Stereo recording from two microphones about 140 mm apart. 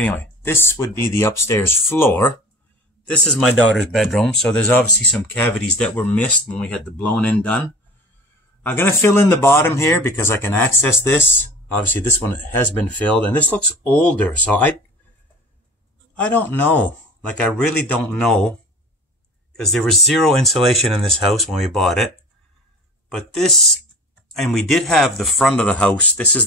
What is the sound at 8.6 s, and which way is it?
Speech, 15° left (ahead or behind).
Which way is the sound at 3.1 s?
5° left (ahead or behind).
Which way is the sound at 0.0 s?
15° left (ahead or behind).